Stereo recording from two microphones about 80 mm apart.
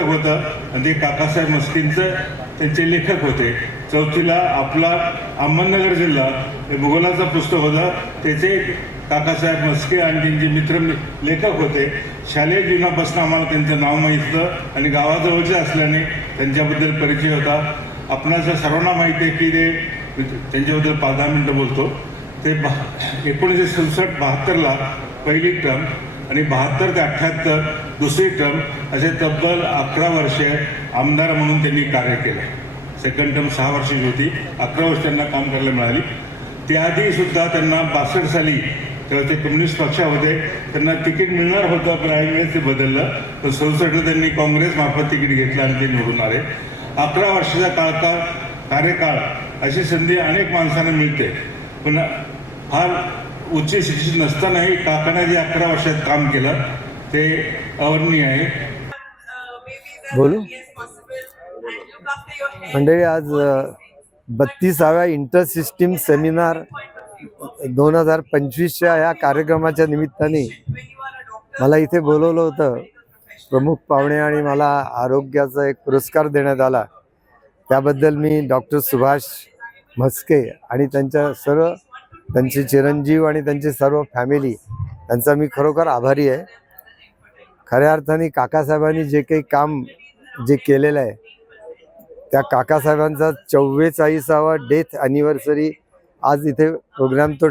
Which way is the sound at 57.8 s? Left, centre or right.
Right.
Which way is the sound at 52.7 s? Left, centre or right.
Right.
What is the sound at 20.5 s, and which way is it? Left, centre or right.
A man's voice, right.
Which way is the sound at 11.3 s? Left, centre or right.
Right.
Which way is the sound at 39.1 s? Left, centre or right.
Right.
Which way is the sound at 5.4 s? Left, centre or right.
Right.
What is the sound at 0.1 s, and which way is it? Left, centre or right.
A man's voice, right.